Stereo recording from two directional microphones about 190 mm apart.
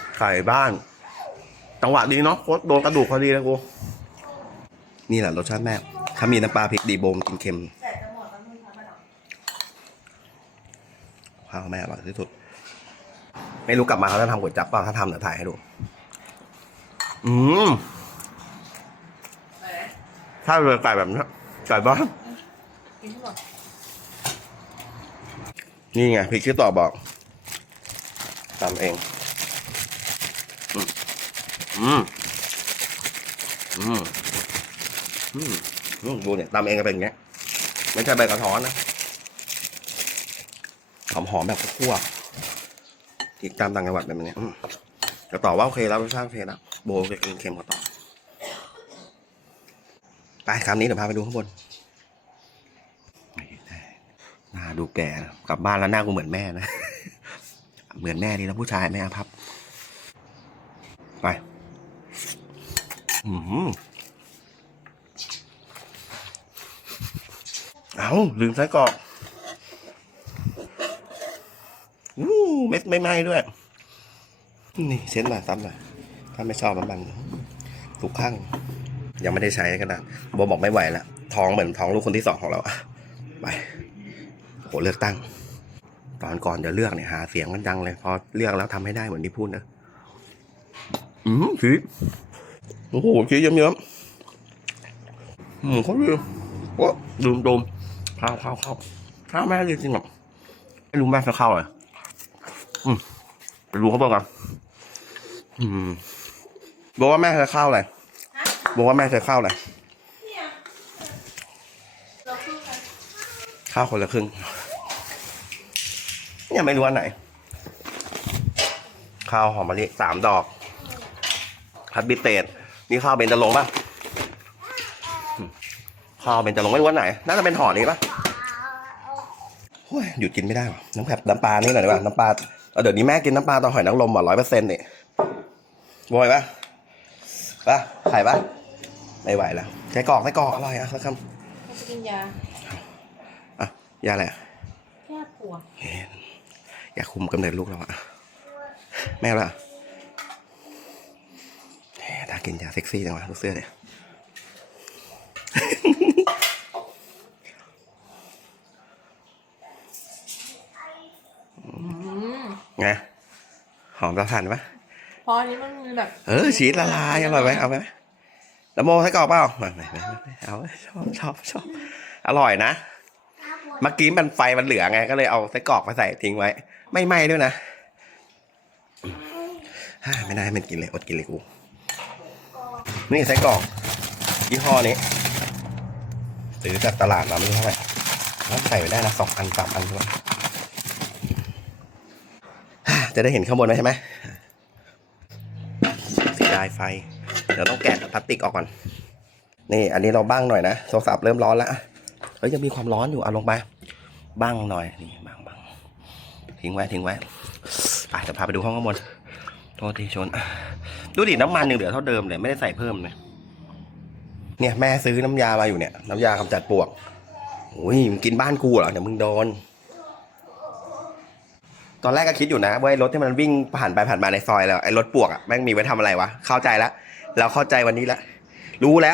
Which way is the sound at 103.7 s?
5° right (ahead or behind).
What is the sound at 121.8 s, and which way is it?
Speech, 10° right (ahead or behind).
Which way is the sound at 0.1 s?
15° right (ahead or behind).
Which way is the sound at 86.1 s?
15° right (ahead or behind).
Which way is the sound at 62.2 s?
20° right (ahead or behind).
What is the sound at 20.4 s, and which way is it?
A man's voice, 10° right (ahead or behind).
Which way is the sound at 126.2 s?
5° left (ahead or behind).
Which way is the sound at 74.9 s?
5° left (ahead or behind).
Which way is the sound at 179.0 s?
20° right (ahead or behind).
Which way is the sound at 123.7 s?
35° right (ahead or behind).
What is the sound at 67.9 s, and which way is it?
Speech, centre (ahead or behind).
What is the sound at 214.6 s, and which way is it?
Speech, 15° left (ahead or behind).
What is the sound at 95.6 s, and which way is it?
Speech, 5° left (ahead or behind).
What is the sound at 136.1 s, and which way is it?
Speech, 5° left (ahead or behind).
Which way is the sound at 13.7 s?
10° right (ahead or behind).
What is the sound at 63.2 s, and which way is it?
Speech, 20° right (ahead or behind).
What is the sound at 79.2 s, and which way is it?
Speech, 5° right (ahead or behind).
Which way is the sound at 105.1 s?
15° right (ahead or behind).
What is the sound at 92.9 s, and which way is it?
Speech, 5° right (ahead or behind).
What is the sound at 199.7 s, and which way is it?
A man's voice, 10° left (ahead or behind).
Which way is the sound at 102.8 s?
15° right (ahead or behind).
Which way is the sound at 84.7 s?
5° right (ahead or behind).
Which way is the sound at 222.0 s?
15° left (ahead or behind).